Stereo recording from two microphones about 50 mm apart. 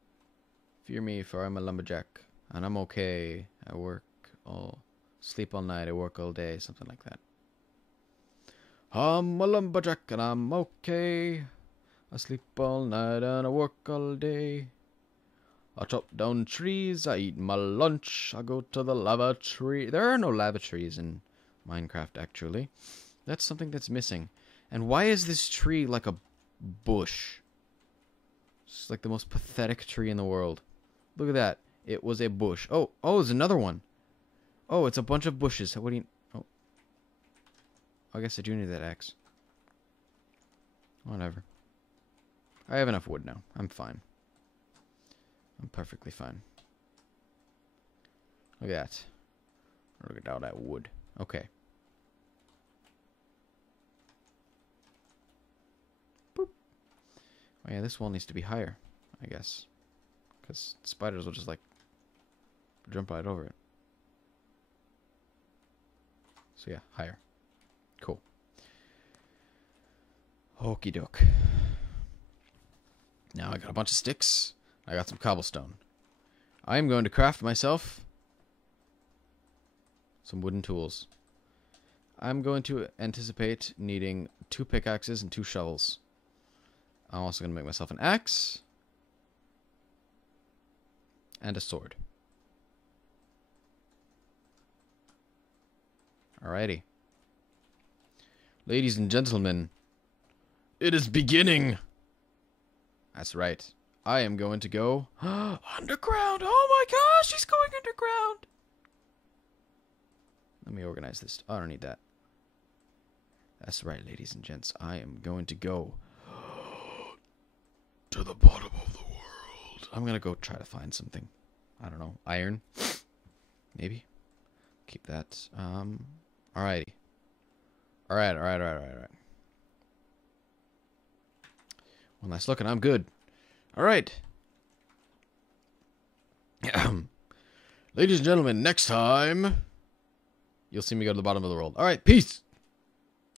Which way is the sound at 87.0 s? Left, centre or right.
Centre.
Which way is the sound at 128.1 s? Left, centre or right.
Centre.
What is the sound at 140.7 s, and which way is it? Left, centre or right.
Speech, centre.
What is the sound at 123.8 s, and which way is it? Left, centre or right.
Speech, centre.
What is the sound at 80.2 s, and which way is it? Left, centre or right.
Speech, centre.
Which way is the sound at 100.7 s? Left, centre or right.
Centre.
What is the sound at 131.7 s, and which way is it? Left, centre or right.
Computer keyboard, centre.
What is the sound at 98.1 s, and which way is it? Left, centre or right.
Speech, centre.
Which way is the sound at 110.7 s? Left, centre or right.
Centre.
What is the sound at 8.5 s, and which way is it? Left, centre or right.
Speech, left.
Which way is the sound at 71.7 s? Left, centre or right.
Centre.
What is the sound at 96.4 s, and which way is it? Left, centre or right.
Speech, centre.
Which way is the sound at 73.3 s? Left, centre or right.
Centre.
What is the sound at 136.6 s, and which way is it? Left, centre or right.
Speech, centre.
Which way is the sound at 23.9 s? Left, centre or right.
Left.